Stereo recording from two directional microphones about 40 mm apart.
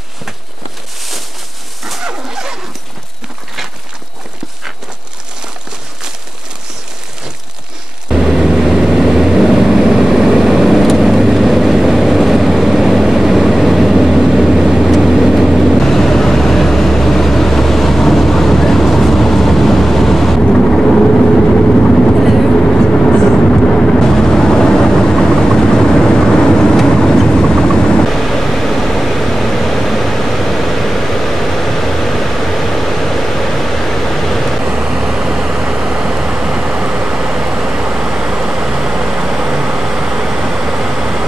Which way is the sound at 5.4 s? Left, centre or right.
Centre.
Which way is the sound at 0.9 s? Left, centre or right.
Centre.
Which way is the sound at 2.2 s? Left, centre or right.
Centre.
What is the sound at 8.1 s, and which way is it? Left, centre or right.
Vehicle, centre.